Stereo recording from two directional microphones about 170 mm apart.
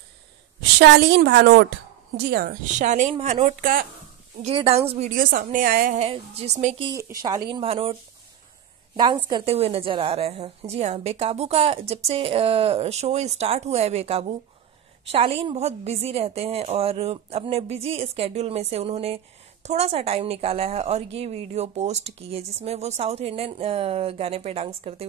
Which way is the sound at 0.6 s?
85° right.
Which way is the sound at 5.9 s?
35° right (ahead or behind).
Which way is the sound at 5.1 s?
55° right (ahead or behind).